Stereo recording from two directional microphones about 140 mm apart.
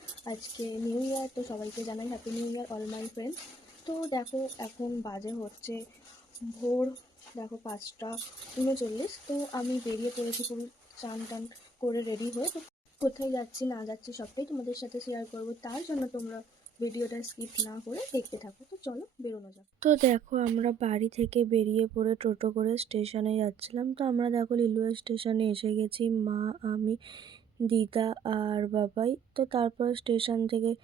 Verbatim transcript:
আজকে new year, তো সবাইকে জানাই happy new year all my friends. তো দেখো এখন বাজে হচ্ছে ভোর দেখো পাঁচটা উনচল্লিশ। তো আমি বেরিয়ে পড়েছি পুরো চান টান করে রেডি হয়ে। তো কোথায় যাচ্ছি না যাচ্ছি সবটাই তোমাদের সাথে শেয়ার করব, তার জন্য তোমরা ভিডিওটা স্কিপ না করে দেখতে থাকো। তো চলো বেরোনো যাক। তো দেখো আমরা বাড়ি থেকে বেরিয়ে পড়ে টোটো করে স্টেশনে যাচ্ছিলাম। তো আমরা দেখো লিলুয়া স্টেশনে এসে গেছি, মা, আমি, দিদা আর বাবাই। তো তারপর স্টেশন থেকে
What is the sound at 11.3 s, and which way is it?
A woman's voice, 25° left (ahead or behind).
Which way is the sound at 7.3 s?
25° left (ahead or behind).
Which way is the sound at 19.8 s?
60° right (ahead or behind).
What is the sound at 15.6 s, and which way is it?
Speech, 25° left (ahead or behind).